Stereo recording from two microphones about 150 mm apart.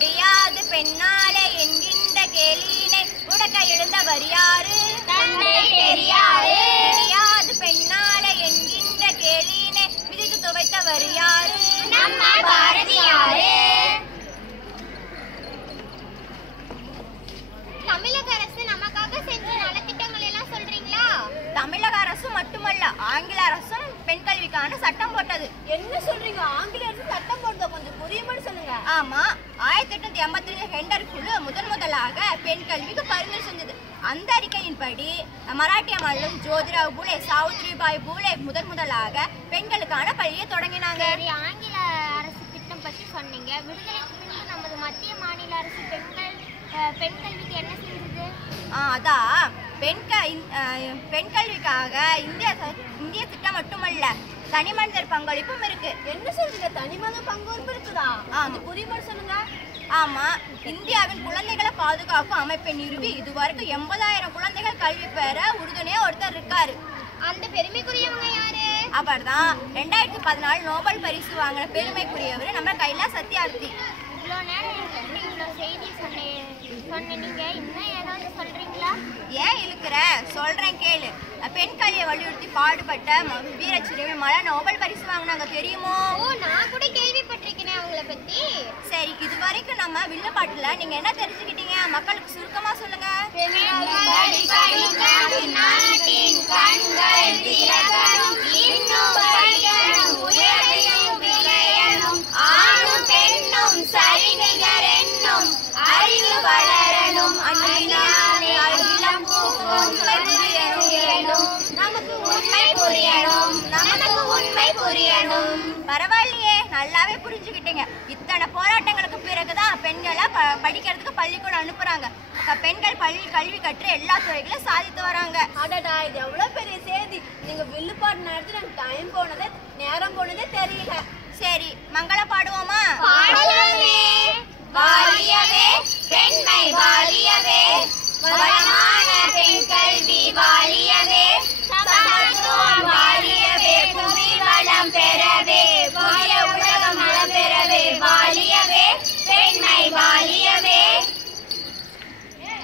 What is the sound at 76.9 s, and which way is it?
Speech, 15° right (ahead or behind).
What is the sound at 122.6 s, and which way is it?
A woman's voice, 5° right (ahead or behind).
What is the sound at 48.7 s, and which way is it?
A child's voice, centre (ahead or behind).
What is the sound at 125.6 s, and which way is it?
A woman's voice, 15° left (ahead or behind).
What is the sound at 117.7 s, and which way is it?
Vehicle, 5° right (ahead or behind).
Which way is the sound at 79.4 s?
5° right (ahead or behind).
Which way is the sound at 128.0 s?
15° left (ahead or behind).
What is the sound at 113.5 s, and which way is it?
Jingle bell, 5° right (ahead or behind).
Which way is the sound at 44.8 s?
20° right (ahead or behind).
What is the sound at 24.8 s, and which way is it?
Chatter, 5° right (ahead or behind).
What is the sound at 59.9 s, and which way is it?
A woman's voice, centre (ahead or behind).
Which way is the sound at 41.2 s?
15° right (ahead or behind).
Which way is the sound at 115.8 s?
Centre (ahead or behind).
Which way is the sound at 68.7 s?
Centre (ahead or behind).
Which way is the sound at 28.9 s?
Centre (ahead or behind).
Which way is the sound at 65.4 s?
Centre (ahead or behind).